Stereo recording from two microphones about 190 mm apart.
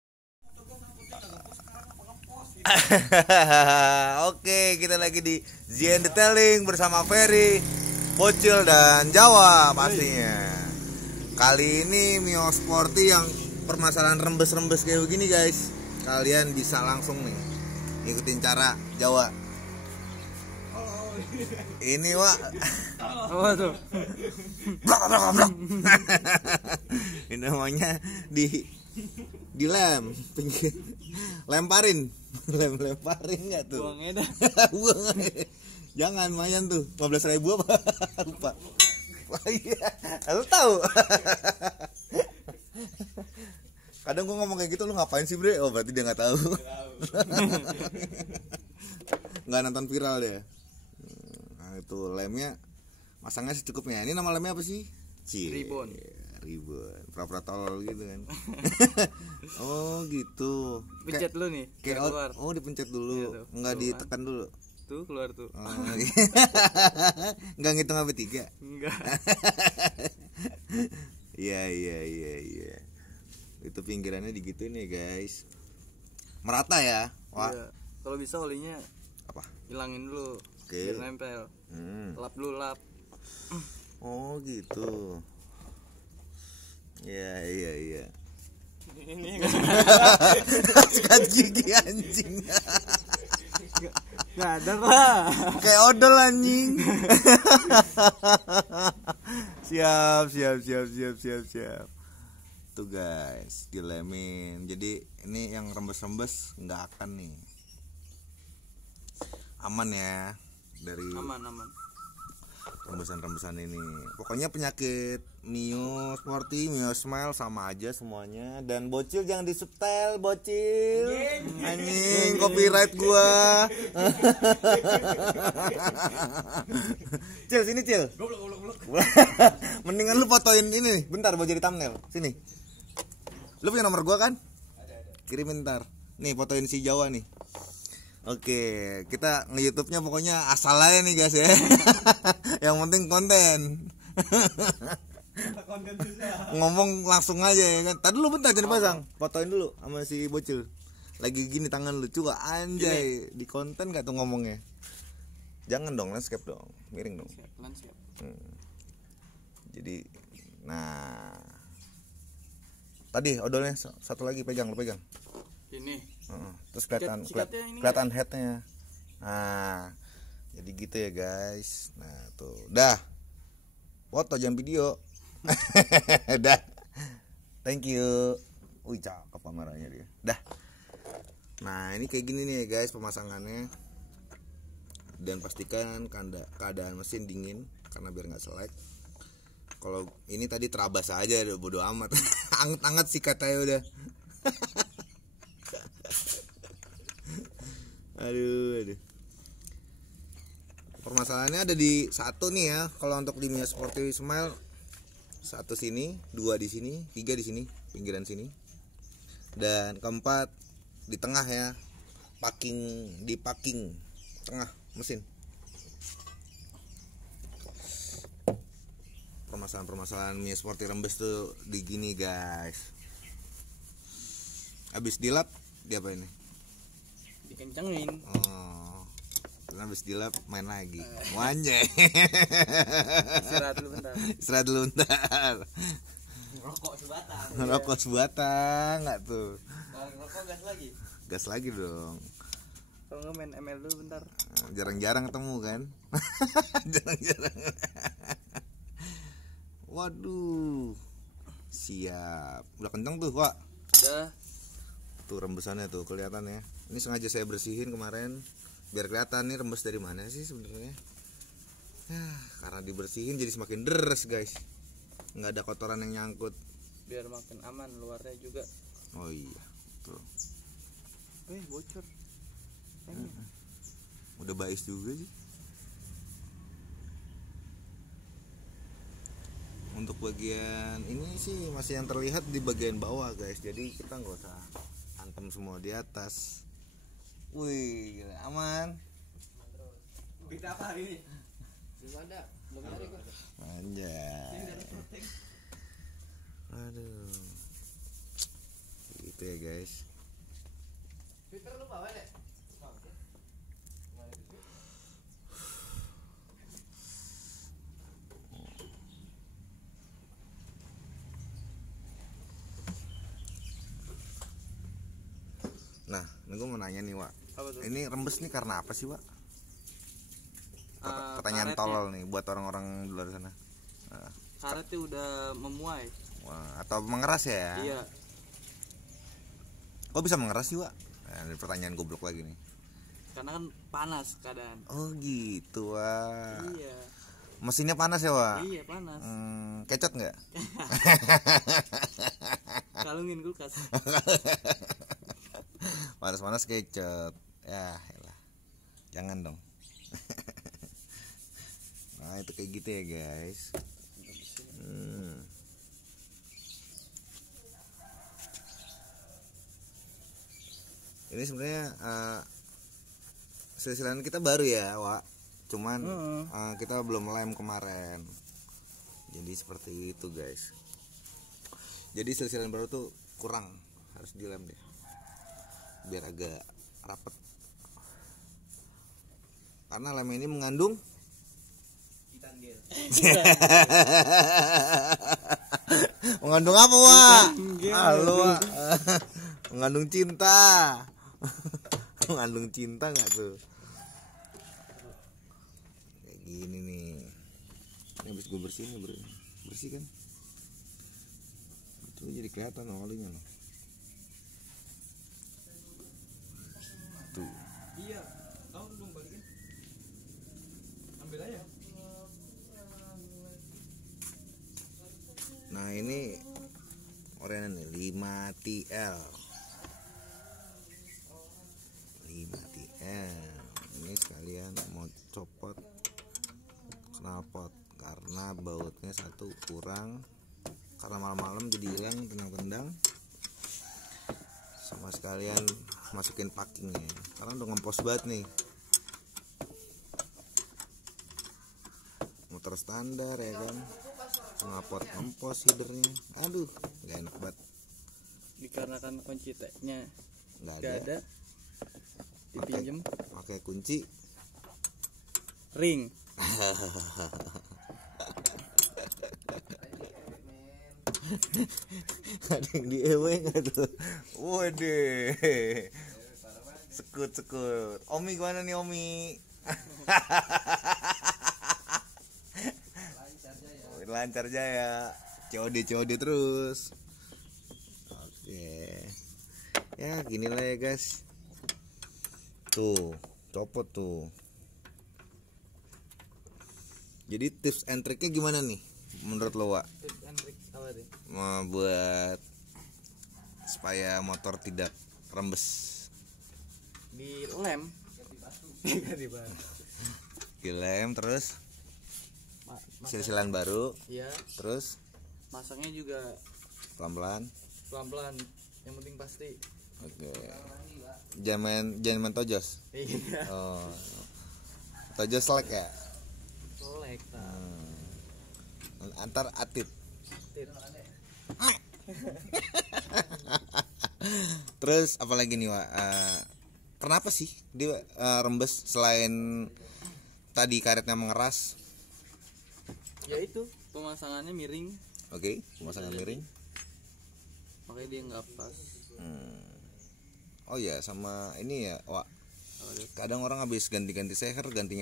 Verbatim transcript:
Oke, kita lagi di Z N Detailing bersama Ferry, Bocil dan Jawa pastinya. Kali ini Mio Sporty yang permasalahan rembes-rembes kayak begini guys, kalian bisa langsung nih ikutin cara Jawa. Ini Wak. Apa tuh? Ini namanya di dilem, lemparin, lem lemparin nggak tuh? Buang eda. Buang. Jangan mayan tuh, lima belas ribu apa? Lupa. Wah iya, lu tahu? Kadang gua ngomong kayak gitu, lu ngapain sih bre? Oh berarti dia nggak tahu. Nggak nonton viral deh. Nah itu lemnya, masangnya secukupnya. Ini nama lemnya apa sih? Cie. Ribbon. Ribbon, pra-pratol gitu kan. Oh gitu. Pencet dulu nih. Kayak keluar. Oh dipencet dulu, iya, nggak ditekan dulu. Tuh keluar tuh. Oh, nggak ngitung sampai tiga. Enggak. Iya iya iya iya. Itu pinggirannya digituin ya guys. Merata ya. Wah. Iya. Kalau bisa olinya apa? Hilangin dulu. Oke. Biar nempel. Hmm. Lap dulu lap. Oh gitu. Ya iya iya. Ini sikat gigi anjing. Gak ada pak. Kayak odol anjing. Siap siap siap siap siap siap. Tuh guys, dilemin. Jadi ini yang rembes-rembes nggak akan nih. Aman ya dari aman aman. Rembesan-rembesan ini. Pokoknya penyakit Mio Sporty, Mio Smile sama aja semuanya. Dan Bocil jangan di subtel, Bocil. Anjing, copyright gua. Cil, sini Cil. Mendingan lu fotoin ini, bentar buat jadi thumbnail. Sini. Lu punya nomor gua kan? Kirimin ntar. Nih, fotoin si Jawa nih. Oke, kita nge-YouTube-nya pokoknya asal aja nih guys ya. Yang penting konten. Konten susah. Ngomong langsung aja ya kan. Tadi dulu bentar jadi pasang. Fotoin dulu sama si Bocil. Lagi gini tangan lucu gak anjay. Gini. Di konten gak tuh ngomongnya. Jangan dong, landscape dong. Miring dong. Landscape. Hmm. Jadi nah. Tadi odolnya satu lagi pegang, lu pegang. Ini. Uh, terus kelihatan kelihatan headnya. Nah, jadi gitu ya guys. Nah tuh, dah. Foto jam video. Dah. Thank you. Wih cakep kameranya dia. Dah. Nah ini kayak gini nih ya guys pemasangannya. Dan pastikan keadaan mesin dingin karena biar nggak selek. Kalau ini tadi terabas aja, udah bodo amat. Anget-anget sih katanya udah. Aduh, aduh. Permasalahannya ada di satu nih ya. Kalau untuk di Mio Sporty Smile satu sini, dua di sini, tiga di sini, pinggiran sini. Dan keempat di tengah ya. Packing di packing tengah mesin. Permasalahan-permasalahan Mio Sporty rembes tuh di gini guys. Habis dilap dia apa ini? Dikencengin. Oh. Terus habis dilap main lagi. Wanjay. Istirahat dulu bentar. Istirahat dulu bentar. Rokok sebatang. Rokok sebatang enggak tuh? Kalau rokok gas lagi. Gas lagi dong. Kalau enggak main M L dulu bentar. Jarang-jarang ketemu kan? Jarang-jarang. Waduh. Siap. Udah kenceng tuh, Pak. Udah. Tuh rembesannya tuh kelihatan ya. Ini sengaja saya bersihin kemarin biar kelihatan nih rembes dari mana sih sebenarnya. Nah, karena dibersihin jadi semakin deres guys. Nggak ada kotoran yang nyangkut. Biar makin aman luarnya juga. Oh iya, tuh. Eh bocor. Eh. Udah bais juga sih. Untuk bagian ini sih masih yang terlihat di bagian bawah guys. Jadi kita nggak usah hantem semua di atas. Wih, aman. Terus. Berita apa hari ini? Belum ada, belum ada kok. Anjay. Aduh. Gitu ya guys. Twitter lu bawa deh. Nah, ini gue mau nanya nih, Wak. Ini rembes nih karena apa sih, Wak? Uh, Pertanyaan tolol nih buat orang-orang di luar sana. Nah, karetnya udah memuai. Wah, atau mengeras ya? Iya. Kok bisa mengeras sih, Wak? Nah, ini pertanyaan goblok lagi nih. Karena kan panas keadaan. Oh gitu, Wak. Iya. Mesinnya panas ya, Wak? Iya, panas. Hmm, kecot nggak? Kalungin kulkas. Panas-panas kecot. Ya, elah. Jangan dong. Nah, itu kayak gitu ya, guys. Hmm. Ini sebenarnya uh, silsilah kita baru ya, Wak. Cuman uh-uh. uh, kita belum lem kemarin. Jadi seperti itu, guys. Jadi silsilah baru tuh kurang, harus dilem deh. Biar agak rapet. Karena lem ini mengandung Titangel. Mengandung apa, Wak? Halo, Wak. Mengandung cinta. Mengandung cinta nggak tuh? Kayak gini nih. Ini habis gue bersihin, ber bersih kan? Itu jadi kelihatan awalnya loh. Tuh. Iya, tahu dong balikin. Ambil aja. Nah, ini oranye nih, lima T L. lima T L. Ini sekalian mau copot knalpot karena bautnya satu kurang. Karena malam-malam jadi hilang tendang-tendang. Sama sekalian masukin packingnya karena udah ngempos banget nih. Motor standar ya kan, knalpot ngempos headernya. Aduh, gak enak banget. Dikarenakan kunci T-nya nggak ada, ada. Dipinjem pakai kunci ring. Ada yang dieweng aduh. Waduh. Sekut-sekut. Omi gimana nih, Omi? Lancar jaya. C O D C O D terus. Oke. Ya, gini lah ya, guys. Tuh, copot tuh. Jadi tips and triknya gimana nih menurut lo, Wak? Tips and trik apa deh? Buat supaya motor tidak rembes. Di lem. Di lem terus silsilan baru. Iya. Terus masangnya juga pelan-pelan. Pelan-pelan. Yang penting pasti. Oke. Jangan jangan main tojos. Iya. Oh. Tojos selek ya? Selek. Hmm. Antar atit. Atit. Terus apalagi nih, Wak? Uh, kenapa sih dia uh, rembes selain tadi karetnya mengeras? Ya itu pemasangannya miring. Oke, okay, pemasangan jadi miring. Makanya dia nggak pas. Hmm. Oh ya, sama ini ya, Wak. Kadang orang habis ganti-ganti seher gantinya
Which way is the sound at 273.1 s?
15° right (ahead or behind).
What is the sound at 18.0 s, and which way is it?
Speech, 15° left (ahead or behind).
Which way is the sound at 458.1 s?
25° left (ahead or behind).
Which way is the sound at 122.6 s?
10° left (ahead or behind).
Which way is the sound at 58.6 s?
25° left (ahead or behind).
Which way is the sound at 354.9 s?
15° left (ahead or behind).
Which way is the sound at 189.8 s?
30° left (ahead or behind).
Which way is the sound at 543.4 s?
40° left (ahead or behind).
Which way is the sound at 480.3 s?
25° left (ahead or behind).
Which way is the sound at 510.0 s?
30° left (ahead or behind).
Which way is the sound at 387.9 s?
10° left (ahead or behind).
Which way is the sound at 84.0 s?
15° left (ahead or behind).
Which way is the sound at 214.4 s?
25° left (ahead or behind).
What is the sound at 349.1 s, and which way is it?
Rub, 35° left (ahead or behind).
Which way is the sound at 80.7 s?
15° left (ahead or behind).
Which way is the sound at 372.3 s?
35° left (ahead or behind).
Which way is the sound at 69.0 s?
25° left (ahead or behind).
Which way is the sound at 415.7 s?
45° left (ahead or behind).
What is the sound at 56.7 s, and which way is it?
Speech, 20° left (ahead or behind).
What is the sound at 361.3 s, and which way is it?
Speech, 15° left (ahead or behind).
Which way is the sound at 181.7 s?
15° left (ahead or behind).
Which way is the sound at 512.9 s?
15° right (ahead or behind).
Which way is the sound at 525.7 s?
40° left (ahead or behind).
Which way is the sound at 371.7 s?
25° left (ahead or behind).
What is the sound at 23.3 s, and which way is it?
Speech, 10° right (ahead or behind).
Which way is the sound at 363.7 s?
15° left (ahead or behind).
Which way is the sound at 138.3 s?
10° left (ahead or behind).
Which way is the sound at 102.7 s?
25° left (ahead or behind).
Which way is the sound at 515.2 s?
25° left (ahead or behind).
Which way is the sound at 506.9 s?
35° left (ahead or behind).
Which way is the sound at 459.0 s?
35° left (ahead or behind).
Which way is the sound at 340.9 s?
25° left (ahead or behind).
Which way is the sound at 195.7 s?
30° left (ahead or behind).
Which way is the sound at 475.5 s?
40° left (ahead or behind).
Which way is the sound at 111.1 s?
10° right (ahead or behind).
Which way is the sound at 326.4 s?
15° left (ahead or behind).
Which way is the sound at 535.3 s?
25° left (ahead or behind).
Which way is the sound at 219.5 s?
25° left (ahead or behind).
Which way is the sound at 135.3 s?
15° left (ahead or behind).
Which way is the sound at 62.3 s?
30° left (ahead or behind).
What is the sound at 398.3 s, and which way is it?
Speech, 25° left (ahead or behind).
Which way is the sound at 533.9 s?
25° right (ahead or behind).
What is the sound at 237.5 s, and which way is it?
Speech, 20° left (ahead or behind).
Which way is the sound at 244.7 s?
20° left (ahead or behind).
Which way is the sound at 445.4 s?
20° left (ahead or behind).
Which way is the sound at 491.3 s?
35° left (ahead or behind).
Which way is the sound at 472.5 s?
5° left (ahead or behind).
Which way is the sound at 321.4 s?
10° left (ahead or behind).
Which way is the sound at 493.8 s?
45° left (ahead or behind).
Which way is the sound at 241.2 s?
15° left (ahead or behind).